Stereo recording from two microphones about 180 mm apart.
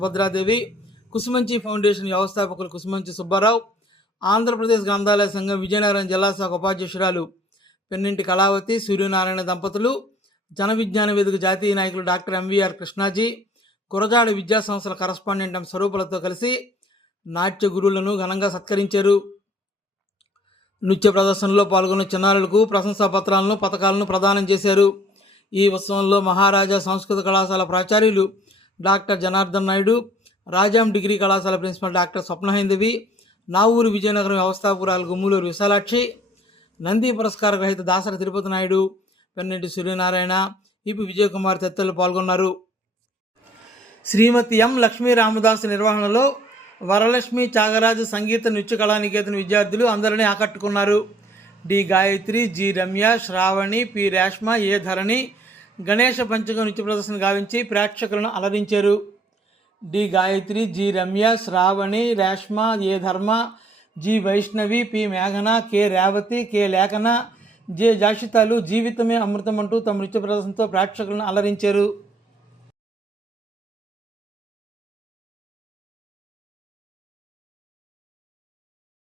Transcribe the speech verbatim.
Bhadradevi, Kusumanchi foundation వ్యవస్థాపకులు కుసుమంచి సుబ్బారావు, ఆంధ్రప్రదేశ్ గ్రంథాలయ సంఘం విజయనగరం జిల్లా శాఖ ఉపాధ్యక్షురాలు పెన్నింటి కళావతి, సూర్యనారాయణ దంపతులు, జన విజ్ఞాన వేదిక జాతీయ నాయకులు డాక్టర్ ఎంవీఆర్ కృష్ణాజీ, కురజాడ విద్యా సంస్థల కరస్పాండెంట్ ఎం స్వరూపులతో కలిసి నాట్య గురువులను ఘనంగా సత్కరించారు. నృత్య ప్రదర్శనలో పాల్గొన్న చిన్నారులకు ప్రశంసా పత్రాలను, పథకాలను ప్రదానం చేశారు. ఈ ఉత్సవంలో మహారాజా సంస్కృత కళాశాల ప్రాచార్యులు డాక్టర్ జనార్దన్ నాయుడు, రాజాం డిగ్రీ కళాశాల ప్రిన్సిపల్ డాక్టర్ స్వప్నహైందవి, నావూరు విజయనగరం వ్యవస్థాపకురాలు గుమ్మూలూరు విశాలాక్షి, నంది పురస్కార గ్రహీత దాసరి తిరుపతి నాయుడు, పెన్నింటి సూర్యనారాయణ, ఈపి విజయకుమార్ తదితరులు పాల్గొన్నారు. శ్రీమతి ఎం లక్ష్మీ రామదాసు నిర్వహణలో వరలక్ష్మి త్యాగరాజు సంగీత నృత్య కళానికేతన విద్యార్థులు అందరినీ ఆకట్టుకున్నారు. D Gayatri, G Ramya, Shravani, P Reshma, ఏ ధరణి గణేష పంచక నృత్య ప్రదర్శన గావించి ప్రేక్షకులను అలరించారు. డి గాయత్రి, జి రమ్య, శ్రావణి, రేష్మ, ఏ ధర్మ, జి వైష్ణవి, పి మేఘన, కె రేవతి, కె లేఖన, జె జాషితాలు జీవితమే అమృతం అంటూ తమ నృత్య ప్రదర్శనతో ప్రేక్షకులను అలరించారు.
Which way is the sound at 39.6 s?
30° left (ahead or behind).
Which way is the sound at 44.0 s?
10° left (ahead or behind).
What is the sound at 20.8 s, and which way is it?
Speech, 30° left (ahead or behind).